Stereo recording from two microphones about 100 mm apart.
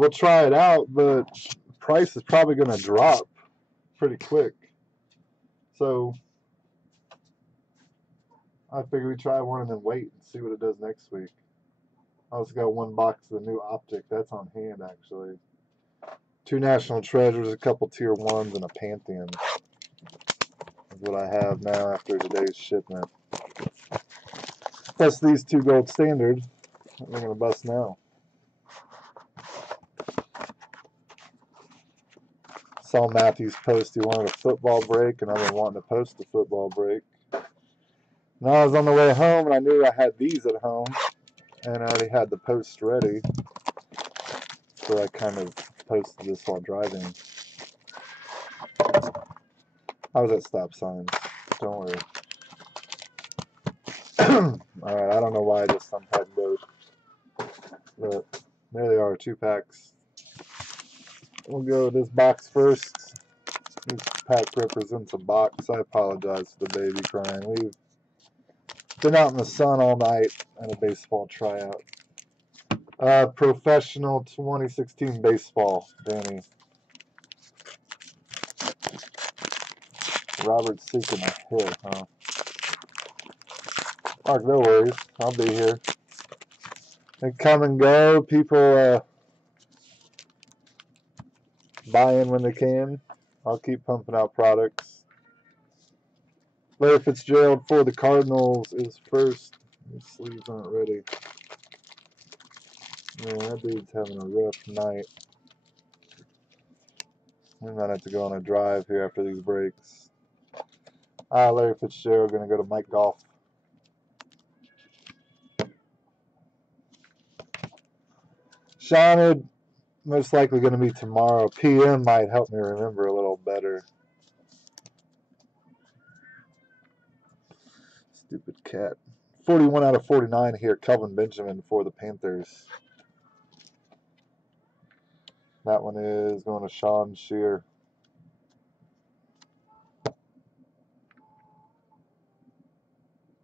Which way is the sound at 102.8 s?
15° left (ahead or behind).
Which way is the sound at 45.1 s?
5° left (ahead or behind).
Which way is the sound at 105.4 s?
55° left (ahead or behind).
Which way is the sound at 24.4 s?
5° left (ahead or behind).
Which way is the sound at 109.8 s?
Centre (ahead or behind).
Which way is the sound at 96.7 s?
5° left (ahead or behind).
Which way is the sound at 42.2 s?
5° left (ahead or behind).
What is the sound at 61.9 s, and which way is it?
Speech, centre (ahead or behind).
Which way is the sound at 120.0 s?
5° left (ahead or behind).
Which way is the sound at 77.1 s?
5° right (ahead or behind).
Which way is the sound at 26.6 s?
30° left (ahead or behind).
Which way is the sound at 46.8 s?
30° right (ahead or behind).